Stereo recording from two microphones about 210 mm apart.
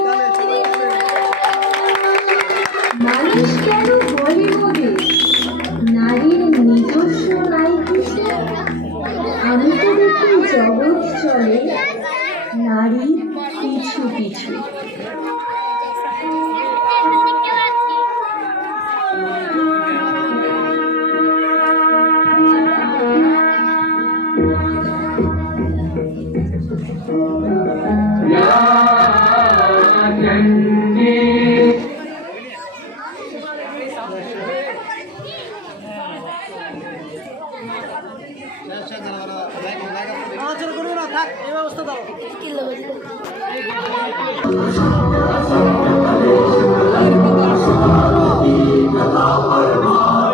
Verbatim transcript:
মানুষ কেন বলিউডে নারীর নিজস্ব নাই কিছু? আমি তো দেখি জগৎ চলে নারী পিছু পিছু। ব্যবস্থা দাও।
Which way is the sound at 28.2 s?
50° left (ahead or behind).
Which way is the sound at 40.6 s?
10° right (ahead or behind).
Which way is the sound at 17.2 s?
20° left (ahead or behind).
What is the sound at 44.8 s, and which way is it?
Music, 15° left (ahead or behind).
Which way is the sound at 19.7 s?
55° left (ahead or behind).